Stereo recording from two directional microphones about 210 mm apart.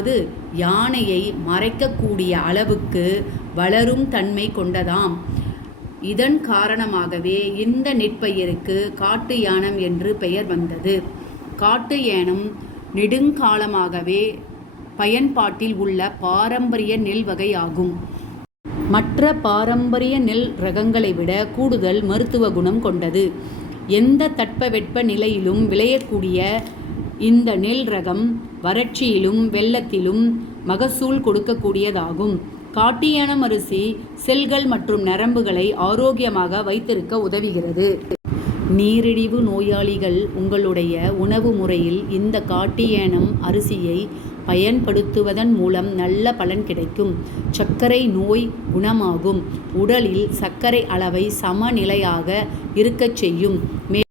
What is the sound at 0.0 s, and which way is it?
A woman's voice, 35° left (ahead or behind).